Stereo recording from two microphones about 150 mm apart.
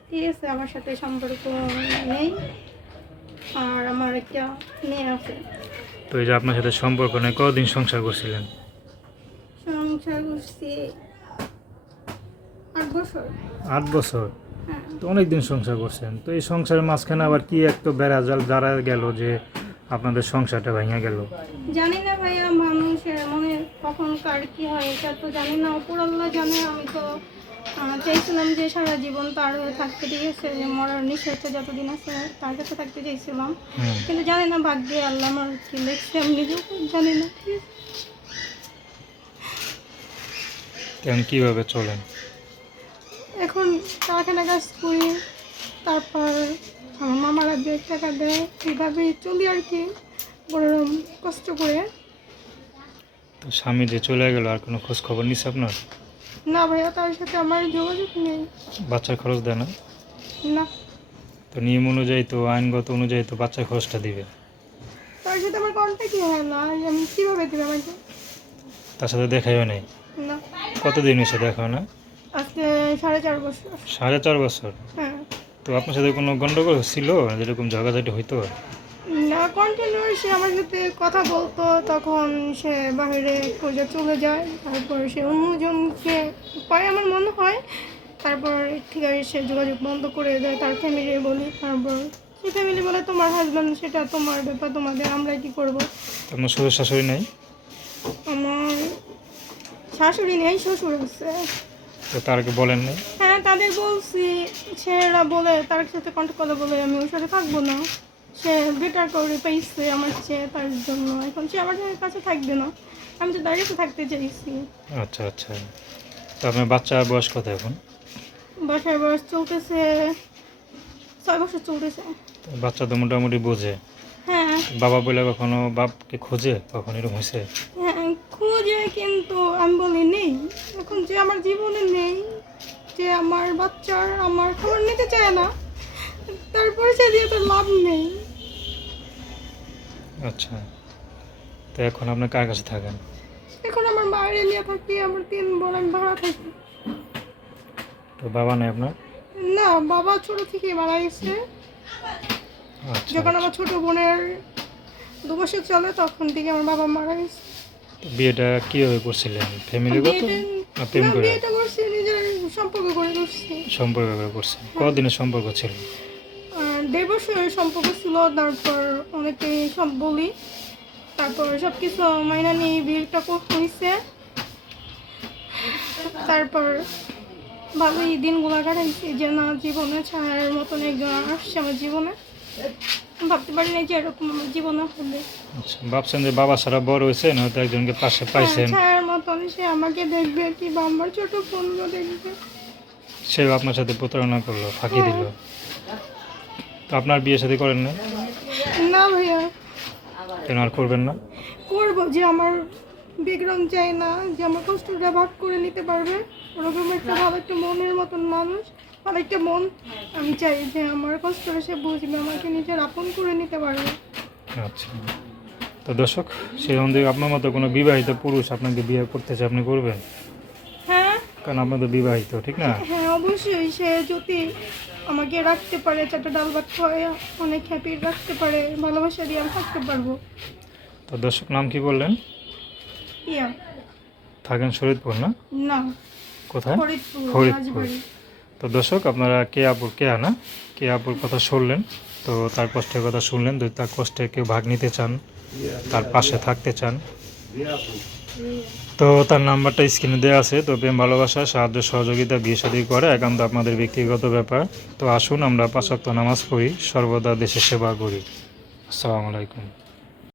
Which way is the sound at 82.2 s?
50° right (ahead or behind).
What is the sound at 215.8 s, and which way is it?
Speech, 15° right (ahead or behind).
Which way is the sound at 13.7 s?
20° right (ahead or behind).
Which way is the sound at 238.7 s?
15° right (ahead or behind).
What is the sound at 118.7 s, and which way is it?
Child singing, 45° right (ahead or behind).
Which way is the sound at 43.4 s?
45° right (ahead or behind).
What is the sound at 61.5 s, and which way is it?
Speech, 5° right (ahead or behind).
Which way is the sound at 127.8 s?
45° right (ahead or behind).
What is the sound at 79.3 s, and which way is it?
Speech, 45° right (ahead or behind).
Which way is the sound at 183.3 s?
40° right (ahead or behind).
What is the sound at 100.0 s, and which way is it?
Speech, 50° right (ahead or behind).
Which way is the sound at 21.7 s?
55° right (ahead or behind).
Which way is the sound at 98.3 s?
45° right (ahead or behind).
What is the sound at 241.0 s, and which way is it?
Speech, 5° right (ahead or behind).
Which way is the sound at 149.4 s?
60° right (ahead or behind).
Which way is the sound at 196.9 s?
5° right (ahead or behind).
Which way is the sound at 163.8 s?
5° right (ahead or behind).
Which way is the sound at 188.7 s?
45° right (ahead or behind).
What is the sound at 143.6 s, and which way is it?
Speech, 45° right (ahead or behind).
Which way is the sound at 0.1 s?
60° right (ahead or behind).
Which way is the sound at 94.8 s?
45° right (ahead or behind).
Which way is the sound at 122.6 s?
5° right (ahead or behind).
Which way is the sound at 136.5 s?
45° right (ahead or behind).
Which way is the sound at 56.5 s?
45° right (ahead or behind).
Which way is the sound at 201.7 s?
50° right (ahead or behind).